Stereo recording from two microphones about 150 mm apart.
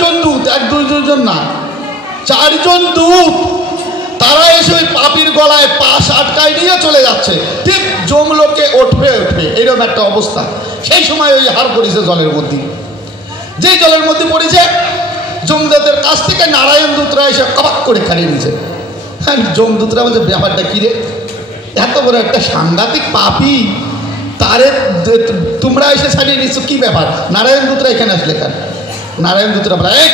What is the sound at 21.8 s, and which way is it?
A man's voice, 30° right (ahead or behind).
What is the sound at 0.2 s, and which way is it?
Music, 35° right (ahead or behind).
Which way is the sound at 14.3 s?
30° right (ahead or behind).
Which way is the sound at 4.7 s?
30° right (ahead or behind).